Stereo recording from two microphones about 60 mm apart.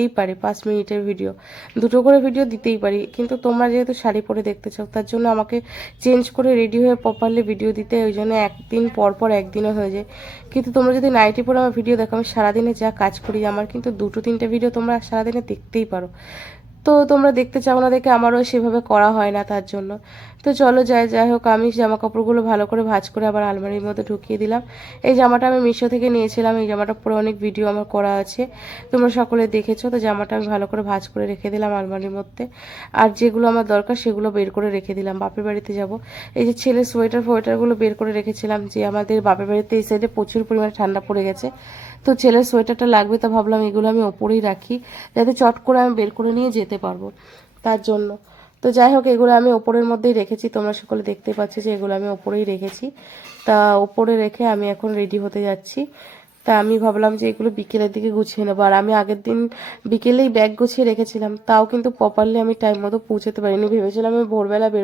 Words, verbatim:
পারে পাঁচ মিনিটের ভিডিও, দুটো করে ভিডিও দিতেই পারি, কিন্তু তোমরা যেহেতু শাড়ি পরে দেখতে চাও তার জন্য আমাকে চেঞ্জ করে রেডি হয়ে প্রপারলি ভিডিও দিতে ওই জন্য একদিন পর পর একদিনও হয়ে যায়। কিন্তু তোমরা যদি নাইটি পরে আমার ভিডিও দেখো, আমি সারাদিনে যা কাজ করি আমার কিন্তু দুটো তিনটে ভিডিও তোমরা সারাদিনে দেখতেই পারো। তো তোমরা দেখতে চাও না দেখে আমারও সেভাবে করা হয় না তার জন্য। তো চলো যাই যাই হোক আমি জামা কাপড়গুলো ভালো করে ভাঁজ করে আবার আলমারির মধ্যে ঢুকিয়ে দিলাম। এই জামাটা আমি মিশো থেকে নিয়েছিলাম, এই জামাটা পরে অনেক ভিডিও আমার করা আছে, তোমরা সকলে দেখেছো। তো জামাটা আমি ভালো করে ভাঁজ করে রেখে দিলাম আলমারির মধ্যে, আর যেগুলো আমার দরকার সেগুলো বের করে রেখে দিলাম। বাপের বাড়িতে যাব, এই যে ছেলের সোয়েটার ফোয়েটারগুলো বের করে রেখেছিলাম, যে আমাদের বাপের বাড়িতে এই সাইডে প্রচুর পরিমাণে ঠান্ডা পড়ে গেছে, তো ছেলের সোয়েটারটা লাগবে, তো ভাবলাম এগুলো আমি ওপরেই রাখি যাতে চট করে আমি বের করে নিয়ে যেতে পারবো তার জন্য। তো যাই হোক এগুলো আমি ওপরের মধ্যেই রেখেছি, তোমরা সকলে দেখতে পাচ্ছ যে এগুলো আমি ওপরেই রেখেছি। তা ওপরে রেখে আমি এখন রেডি হতে যাচ্ছি। তা আমি ভাবলাম যে এগুলো বিকেলের দিকে গুছিয়ে নেবো, আর আমি আগের দিন বিকেলেই ব্যাগ গুছিয়ে রেখেছিলাম, তাও কিন্তু প্রপারলি আমি টাইম মতো পৌঁছাতে পারিনি। ভেবেছিলাম আমি ভোরবেলা বেরো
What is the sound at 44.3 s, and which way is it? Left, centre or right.
Speech, right.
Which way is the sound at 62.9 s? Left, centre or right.
Right.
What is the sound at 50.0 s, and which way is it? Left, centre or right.
A woman's voice, right.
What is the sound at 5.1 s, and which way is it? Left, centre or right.
A woman's voice, centre.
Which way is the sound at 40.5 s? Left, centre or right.
Right.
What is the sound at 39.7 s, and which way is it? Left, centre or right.
Speech, right.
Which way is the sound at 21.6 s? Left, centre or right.
Centre.